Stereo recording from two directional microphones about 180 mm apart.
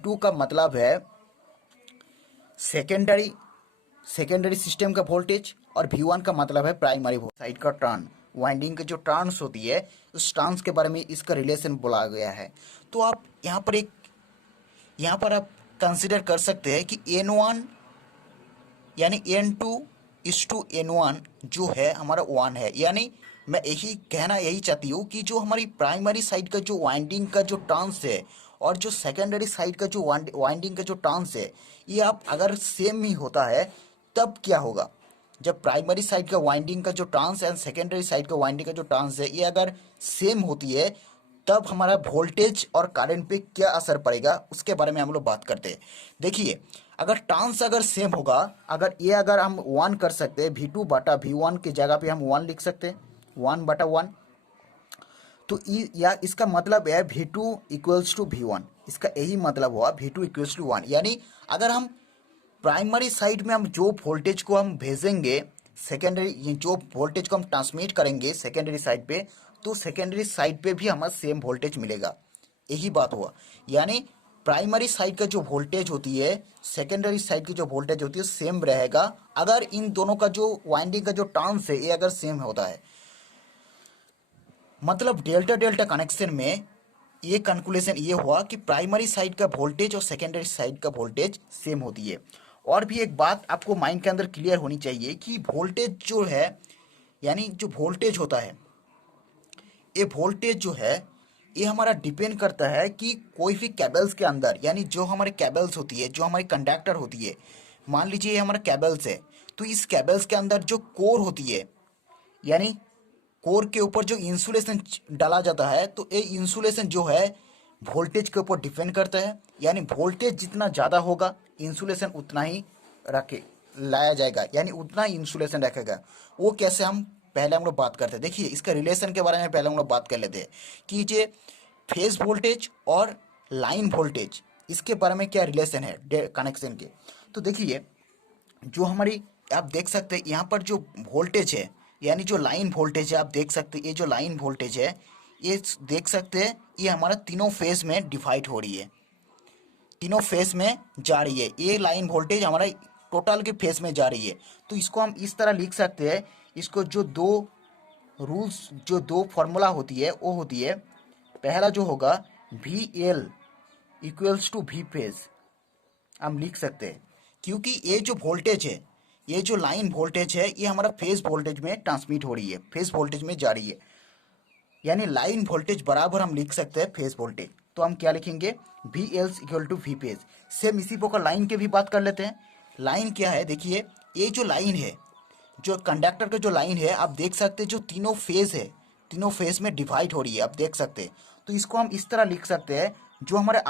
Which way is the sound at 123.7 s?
20° right (ahead or behind).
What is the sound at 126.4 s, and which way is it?
Speech, 30° right (ahead or behind).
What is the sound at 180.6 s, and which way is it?
Speech, 15° right (ahead or behind).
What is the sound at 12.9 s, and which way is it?
Speech, 35° right (ahead or behind).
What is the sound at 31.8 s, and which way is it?
Speech, 35° right (ahead or behind).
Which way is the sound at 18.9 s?
35° right (ahead or behind).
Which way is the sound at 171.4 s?
15° right (ahead or behind).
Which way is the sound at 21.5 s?
35° right (ahead or behind).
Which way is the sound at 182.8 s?
30° right (ahead or behind).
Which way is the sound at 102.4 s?
15° right (ahead or behind).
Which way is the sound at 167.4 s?
45° right (ahead or behind).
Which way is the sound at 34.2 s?
25° right (ahead or behind).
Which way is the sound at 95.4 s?
30° right (ahead or behind).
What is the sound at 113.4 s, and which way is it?
Speech, 45° right (ahead or behind).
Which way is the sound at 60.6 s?
20° right (ahead or behind).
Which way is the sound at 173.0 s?
35° right (ahead or behind).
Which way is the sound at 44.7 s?
35° right (ahead or behind).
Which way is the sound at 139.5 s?
45° right (ahead or behind).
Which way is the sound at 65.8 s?
20° right (ahead or behind).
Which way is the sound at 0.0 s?
25° left (ahead or behind).